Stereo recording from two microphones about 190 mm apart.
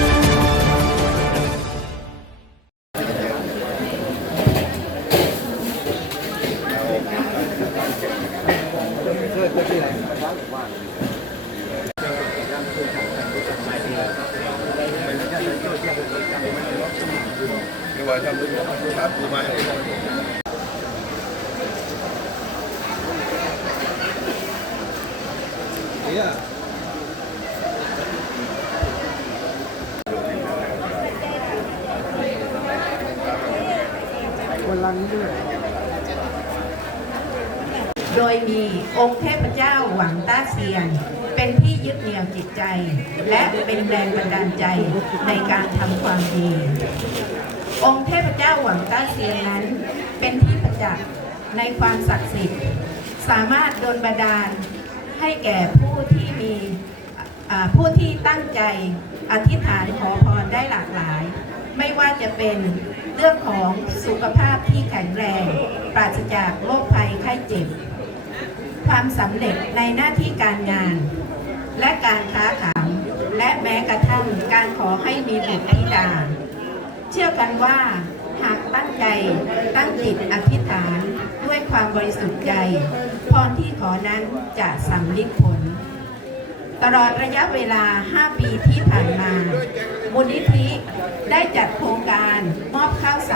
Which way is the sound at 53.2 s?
35° left (ahead or behind).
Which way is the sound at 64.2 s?
35° left (ahead or behind).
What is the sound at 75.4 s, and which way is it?
Speech, 45° right (ahead or behind).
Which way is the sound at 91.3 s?
35° left (ahead or behind).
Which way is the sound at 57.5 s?
35° left (ahead or behind).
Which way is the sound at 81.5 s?
35° left (ahead or behind).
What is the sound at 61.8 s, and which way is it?
Speech, 35° left (ahead or behind).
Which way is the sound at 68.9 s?
35° left (ahead or behind).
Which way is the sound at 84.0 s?
35° left (ahead or behind).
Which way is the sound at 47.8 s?
35° left (ahead or behind).